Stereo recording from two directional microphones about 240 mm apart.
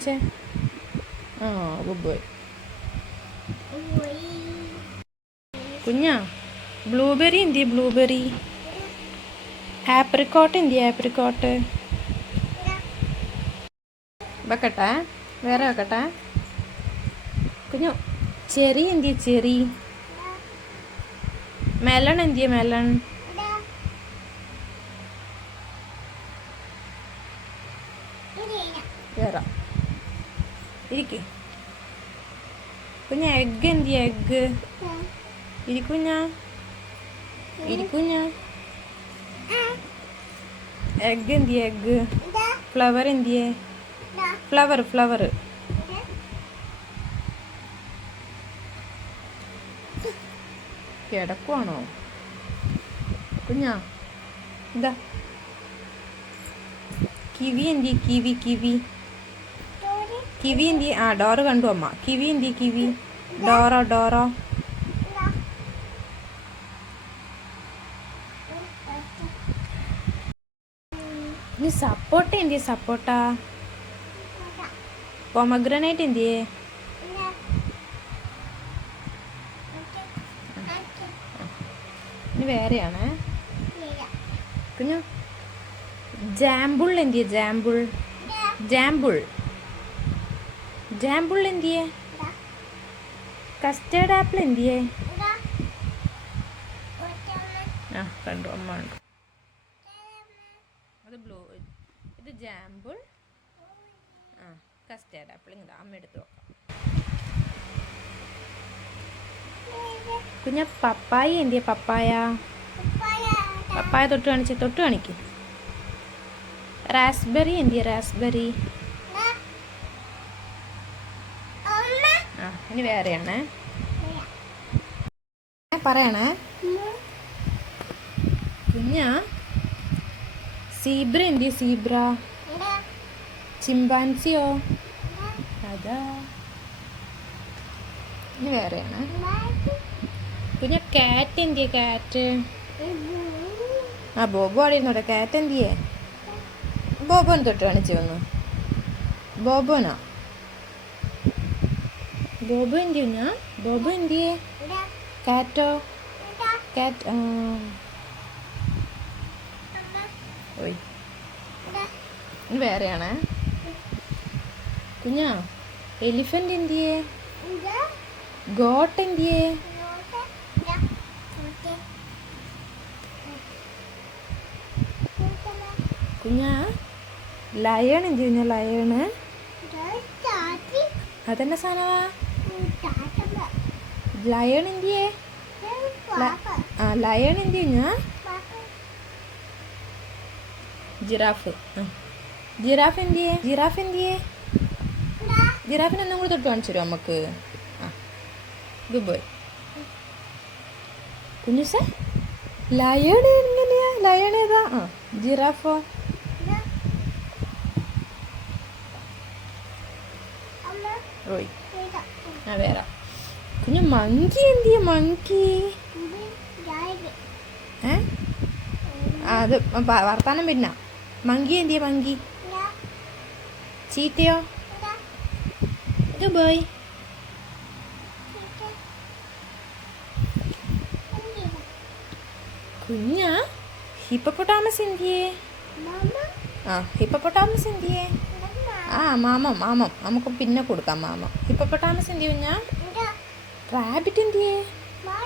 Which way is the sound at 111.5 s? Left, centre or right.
Centre.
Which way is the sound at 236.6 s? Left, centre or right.
Centre.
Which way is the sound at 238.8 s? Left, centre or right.
Centre.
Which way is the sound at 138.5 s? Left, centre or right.
Centre.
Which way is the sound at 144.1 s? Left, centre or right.
Centre.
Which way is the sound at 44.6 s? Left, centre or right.
Centre.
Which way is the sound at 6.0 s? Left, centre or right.
Centre.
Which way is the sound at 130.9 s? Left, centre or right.
Right.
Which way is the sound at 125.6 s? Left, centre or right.
Centre.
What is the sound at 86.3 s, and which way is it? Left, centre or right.
Speech, centre.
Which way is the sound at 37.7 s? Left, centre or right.
Centre.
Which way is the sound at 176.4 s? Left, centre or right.
Right.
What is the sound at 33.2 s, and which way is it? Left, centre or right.
Speech, centre.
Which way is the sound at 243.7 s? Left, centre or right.
Centre.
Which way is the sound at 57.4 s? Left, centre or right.
Centre.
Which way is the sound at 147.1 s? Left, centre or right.
Centre.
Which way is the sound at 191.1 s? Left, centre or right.
Right.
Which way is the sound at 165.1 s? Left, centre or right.
Right.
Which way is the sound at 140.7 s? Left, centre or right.
Right.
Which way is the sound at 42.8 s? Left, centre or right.
Centre.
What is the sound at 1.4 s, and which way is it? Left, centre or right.
Speech, right.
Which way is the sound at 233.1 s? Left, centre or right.
Centre.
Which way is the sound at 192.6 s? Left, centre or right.
Centre.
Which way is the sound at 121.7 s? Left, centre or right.
Right.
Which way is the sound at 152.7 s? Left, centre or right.
Right.